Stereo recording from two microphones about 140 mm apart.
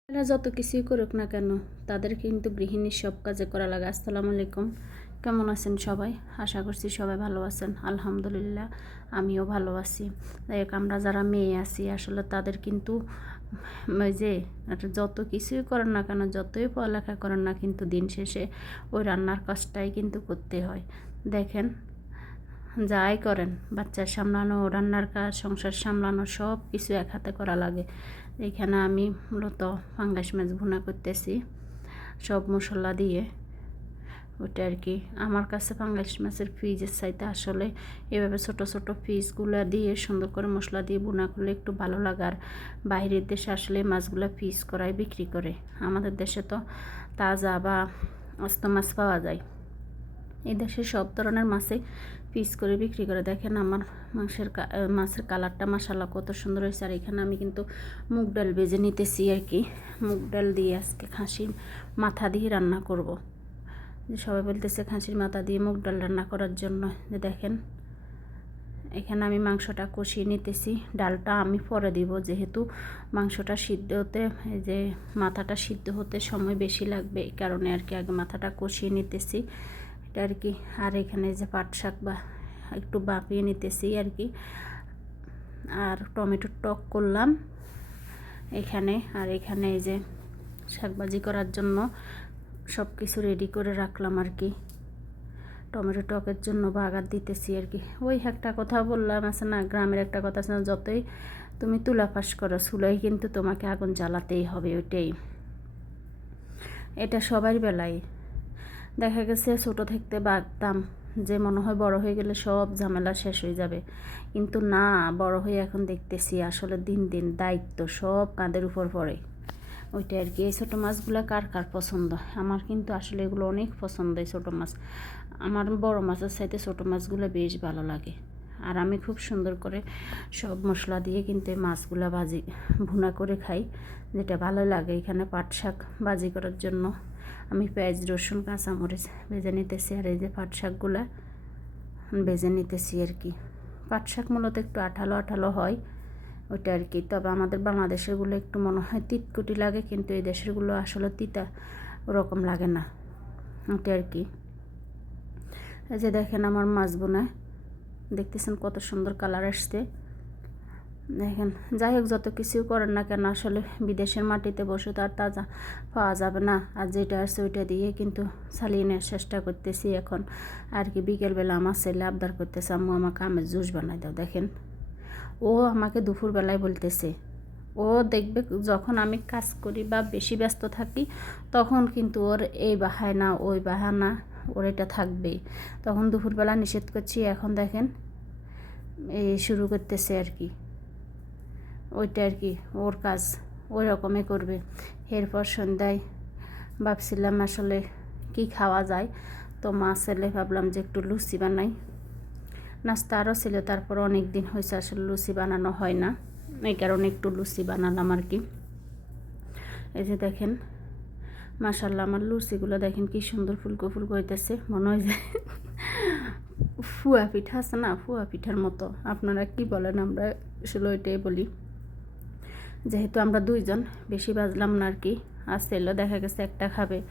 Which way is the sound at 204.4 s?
20° left (ahead or behind).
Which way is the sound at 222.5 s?
15° left (ahead or behind).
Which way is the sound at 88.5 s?
5° left (ahead or behind).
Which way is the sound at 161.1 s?
20° left (ahead or behind).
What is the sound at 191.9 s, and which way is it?
A woman's voice, 20° left (ahead or behind).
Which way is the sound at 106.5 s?
15° left (ahead or behind).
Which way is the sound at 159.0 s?
15° left (ahead or behind).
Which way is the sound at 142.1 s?
15° left (ahead or behind).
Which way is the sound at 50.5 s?
10° left (ahead or behind).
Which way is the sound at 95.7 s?
15° left (ahead or behind).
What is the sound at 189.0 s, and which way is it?
Speech, 20° left (ahead or behind).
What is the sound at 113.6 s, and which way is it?
A woman's voice, 15° left (ahead or behind).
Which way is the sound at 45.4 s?
5° left (ahead or behind).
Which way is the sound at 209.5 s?
10° left (ahead or behind).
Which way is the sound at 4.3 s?
5° left (ahead or behind).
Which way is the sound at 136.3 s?
15° left (ahead or behind).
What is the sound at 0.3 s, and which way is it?
A woman's voice, 90° right.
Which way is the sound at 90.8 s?
10° left (ahead or behind).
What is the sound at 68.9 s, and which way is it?
A woman's voice, 15° left (ahead or behind).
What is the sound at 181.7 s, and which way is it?
Speech, 20° left (ahead or behind).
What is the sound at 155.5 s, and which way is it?
A woman's voice, 20° left (ahead or behind).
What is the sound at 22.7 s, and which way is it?
A woman's voice, 5° left (ahead or behind).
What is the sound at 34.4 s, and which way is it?
A woman's voice, 5° left (ahead or behind).